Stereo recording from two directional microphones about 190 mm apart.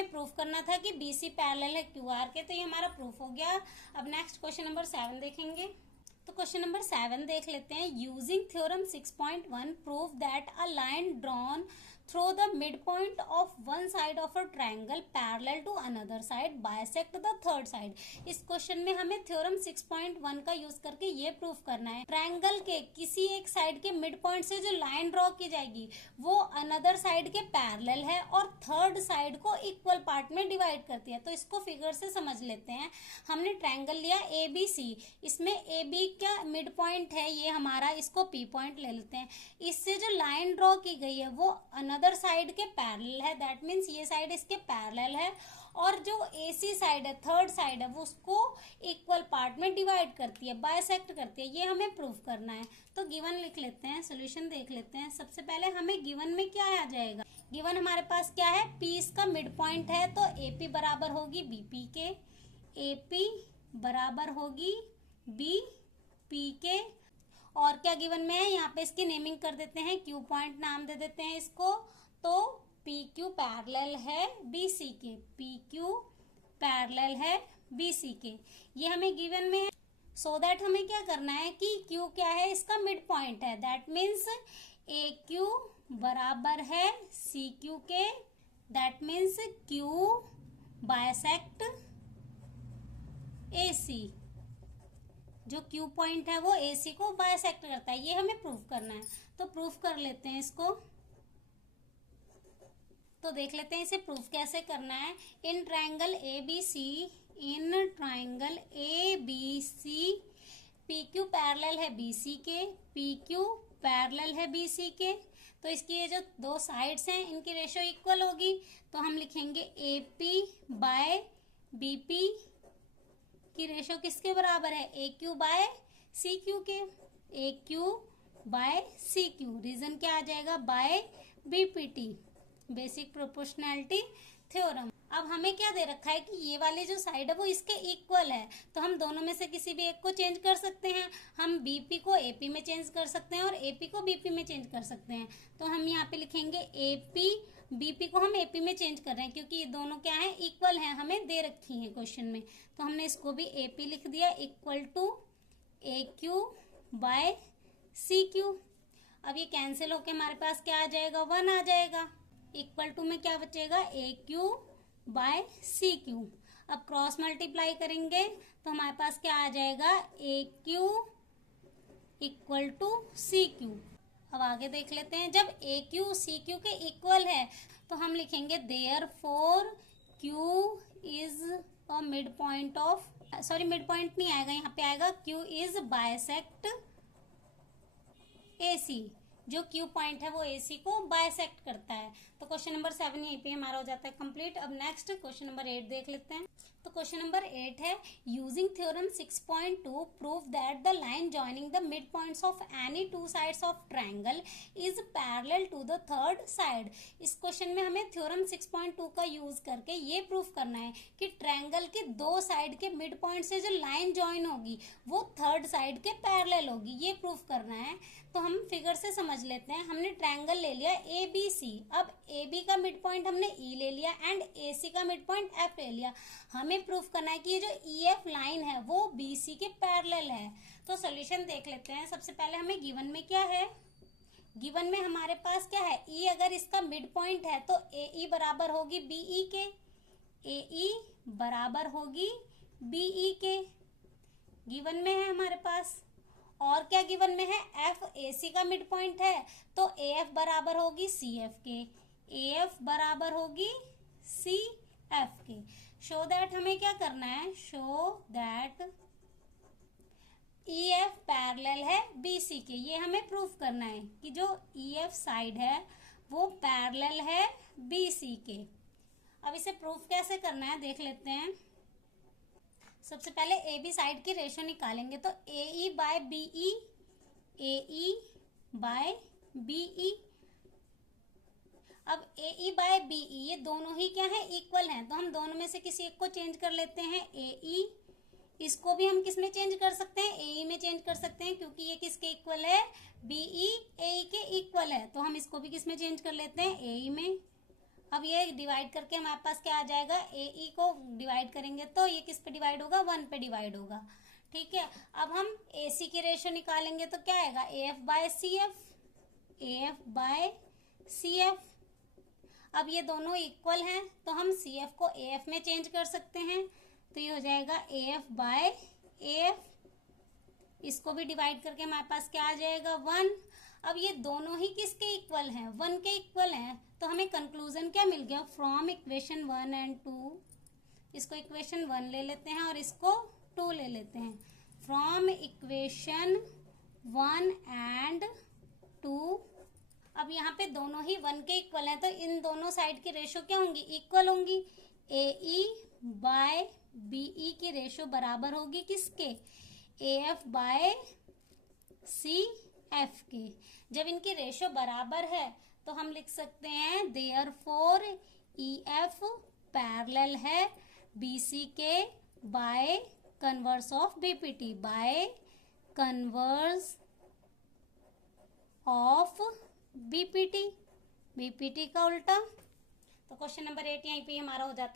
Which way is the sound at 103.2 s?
45° left (ahead or behind).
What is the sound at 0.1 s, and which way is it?
A woman's voice, 35° left (ahead or behind).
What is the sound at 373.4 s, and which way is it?
A woman's voice, 35° left (ahead or behind).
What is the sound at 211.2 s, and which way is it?
A woman's voice, 45° left (ahead or behind).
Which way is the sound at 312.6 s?
45° left (ahead or behind).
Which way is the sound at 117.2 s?
45° left (ahead or behind).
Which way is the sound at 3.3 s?
45° left (ahead or behind).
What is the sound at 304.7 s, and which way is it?
A woman's voice, 45° left (ahead or behind).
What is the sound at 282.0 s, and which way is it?
A woman's voice, 45° left (ahead or behind).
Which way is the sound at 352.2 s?
50° left (ahead or behind).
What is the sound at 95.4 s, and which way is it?
A woman's voice, 45° left (ahead or behind).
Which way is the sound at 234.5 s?
45° left (ahead or behind).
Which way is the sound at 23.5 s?
40° left (ahead or behind).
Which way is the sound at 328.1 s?
50° left (ahead or behind).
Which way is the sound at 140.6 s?
45° left (ahead or behind).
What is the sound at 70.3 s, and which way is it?
A woman's voice, 40° left (ahead or behind).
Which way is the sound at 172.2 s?
50° left (ahead or behind).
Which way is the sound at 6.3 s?
40° left (ahead or behind).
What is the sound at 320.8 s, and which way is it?
A woman's voice, 45° left (ahead or behind).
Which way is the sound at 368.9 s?
50° left (ahead or behind).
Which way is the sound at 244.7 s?
45° left (ahead or behind).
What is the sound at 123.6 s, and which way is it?
A woman's voice, 45° left (ahead or behind).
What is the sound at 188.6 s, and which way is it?
A woman's voice, 45° left (ahead or behind).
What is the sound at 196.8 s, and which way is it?
A woman's voice, 30° left (ahead or behind).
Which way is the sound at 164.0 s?
50° left (ahead or behind).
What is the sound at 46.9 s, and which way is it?
A woman's voice, 35° left (ahead or behind).